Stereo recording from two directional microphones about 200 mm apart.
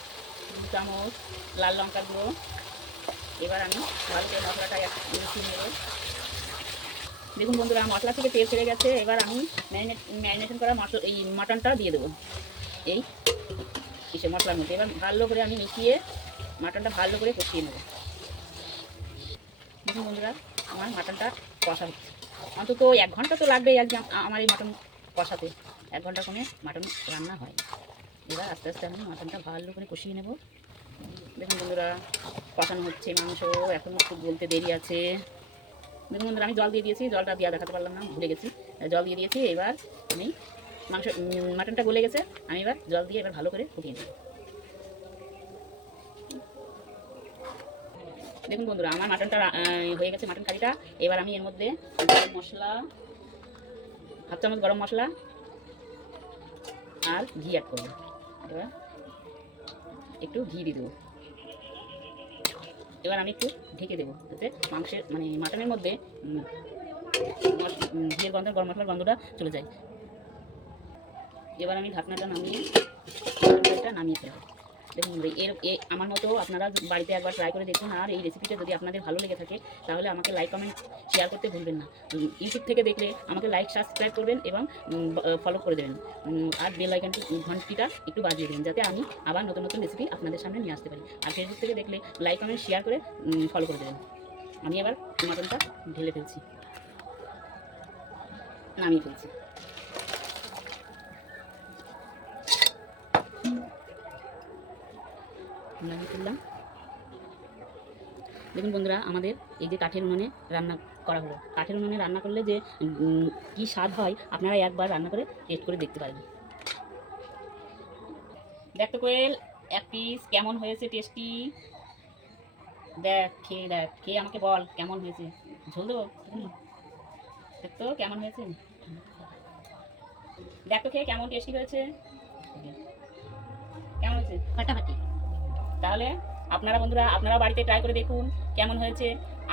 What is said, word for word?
দু চামচ লাল লঙ্কার গুঁড়ো। এবার আমি ভালো করে মশলাটা মিশিয়ে নেব। দেখুন বন্ধুরা, মশলা থেকে তেল ছেড়ে গেছে। এবার আমি ম্যারিনেট ম্যারিনেশন করা মশলা এই মাটনটা দিয়ে দেবো এই কিসে মশলার মধ্যে। এবার ভালো করে আমি মিশিয়ে মাটনটা ভালো করে কষিয়ে নেব। দেখুন বন্ধুরা, আমার মাটনটা কষা হচ্ছে। অন্তত এক ঘন্টা তো লাগবে আজকে আমার এই মাটন কষাতে। এক ঘন্টা কমে মাটন রান্না হয়। এবার আস্তে আস্তে আমি মাটনটা ভালো করে কষিয়ে নেব। দেখুন বন্ধুরা, কষানো হচ্ছে মাংস, এখনও একটু বলতে দেরি আছে। দেখুন বন্ধুরা, আমি জল দিয়ে দিয়েছি। জলটা দেওয়া দেখাতে পারলাম না, ভুলে গেছি। জল দিয়ে দিয়েছি। এবার আমি মাংস মাটনটা গলে গেছে, আমি এবার জল দিয়ে এবার ভালো করে ফুটিয়ে নেব। দেখুন বন্ধুরা, আমার মাটনটা হয়ে গেছে, মাটন কারিটা। এবার আমি এর মধ্যে গরম মশলা, হাফ চামচ গরম মশলা আর ঘি অ্যাড করবো। এবার একটু ঘি দিয়ে দেবো। এবার আমি একটু ঢেকে দেবো, যাতে মাংসের মানে মাটনের মধ্যে ঘিয়ের গন্ধ, গরম মশলার গন্ধটা চলে যায়। এবার আমি ঢাকনাটা নামিয়ে এটা নামিয়ে ফেলবো। দেখুন এর এ আমার মতো আপনারা বাড়িতে একবার ট্রাই করে দেখুন। আর এই রেসিপিটা যদি আপনাদের ভালো লেগে থাকে তাহলে আমাকে লাইক কমেন্ট শেয়ার করতে ভুলবেন না। ইউটিউব থেকে দেখলে আমাকে লাইক সাবস্ক্রাইব করবেন এবং ফলো করে দেবেন। আর বেল আইকনটি ঘন্টিটা একটু বাজিয়ে দেবেন, যাতে আমি আবার নতুন নতুন রেসিপি আপনাদের সামনে নিয়ে আসতে পারি। আর ফেসবুক থেকে দেখলে লাইক কমেন্ট শেয়ার করে ফলো করে দেবেন। আমি এবার মাটনটা ঢেলে ফেলছি, নামিয়ে ফেলছি। নামিয়ে ফেললাম। দেখুন বন্ধুরা, আমাদের এই যে কাঠের উনুনে রান্না করা হলো। কাঠের উনুনে রান্না করলে যে কী স্বাদ হয় আপনারা একবার রান্না করে টেস্ট করে দেখতে পারবেন। দেখতো কোয়েল, এক পিস কেমন হয়েছে টেস্টি? দেখ, খেয়ে দেখ, খেয়ে আমাকে বল কেমন হয়েছে। ঝোল দেবো? দেখতো কেমন হয়েছে, দেখতো খেয়ে কেমন টেস্টি হয়েছে, কেমন হয়েছে ফাটাফাটি। তাহলে আপনারা বন্ধুরা আপনারা বাড়িতে ট্রাই করে দেখুন কেমন হয়েছে।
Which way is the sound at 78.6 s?
50° right (ahead or behind).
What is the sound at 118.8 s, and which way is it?
A woman's voice, 35° right (ahead or behind).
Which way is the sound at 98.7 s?
50° right (ahead or behind).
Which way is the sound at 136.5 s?
35° right (ahead or behind).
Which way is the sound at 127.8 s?
35° right (ahead or behind).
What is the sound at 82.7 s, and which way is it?
Speech, 50° right (ahead or behind).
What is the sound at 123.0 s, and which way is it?
A woman's voice, 35° right (ahead or behind).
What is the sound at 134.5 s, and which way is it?
A woman's voice, 5° left (ahead or behind).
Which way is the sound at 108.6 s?
55° right (ahead or behind).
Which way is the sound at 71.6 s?
50° right (ahead or behind).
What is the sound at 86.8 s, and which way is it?
Speech, 45° right (ahead or behind).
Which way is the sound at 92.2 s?
50° right (ahead or behind).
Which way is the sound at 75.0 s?
55° right (ahead or behind).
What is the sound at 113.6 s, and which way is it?
Speech, 40° right (ahead or behind).